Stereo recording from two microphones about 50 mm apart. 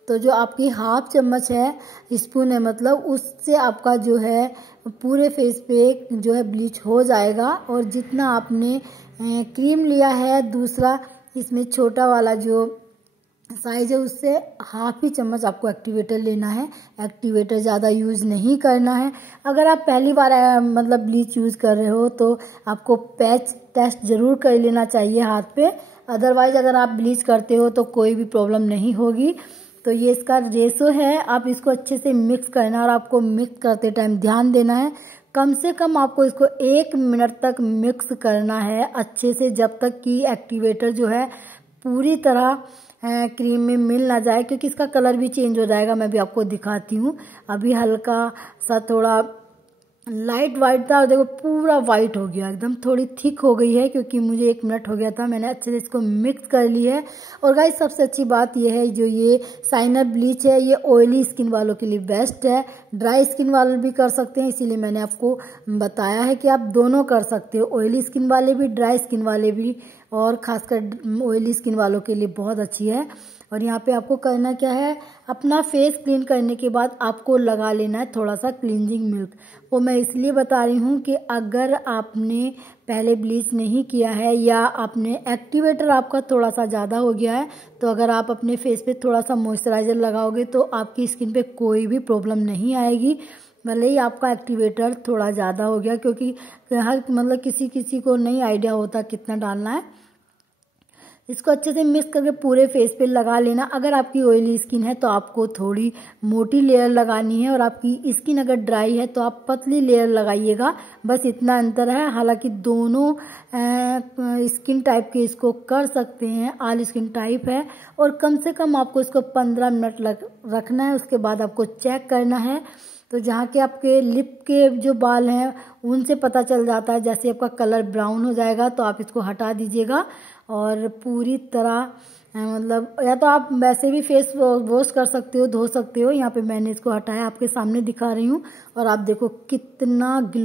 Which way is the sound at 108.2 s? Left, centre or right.
Right.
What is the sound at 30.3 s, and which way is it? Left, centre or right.
A woman's voice, right.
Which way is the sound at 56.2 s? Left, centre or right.
Right.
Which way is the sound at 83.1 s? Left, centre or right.
Right.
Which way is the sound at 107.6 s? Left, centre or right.
Right.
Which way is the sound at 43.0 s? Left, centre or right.
Right.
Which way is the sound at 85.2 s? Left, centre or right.
Right.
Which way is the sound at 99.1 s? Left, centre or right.
Right.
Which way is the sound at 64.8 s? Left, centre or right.
Right.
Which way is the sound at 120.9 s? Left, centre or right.
Right.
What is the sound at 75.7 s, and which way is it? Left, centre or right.
A woman's voice, right.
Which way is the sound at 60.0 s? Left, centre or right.
Right.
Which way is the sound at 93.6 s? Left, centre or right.
Right.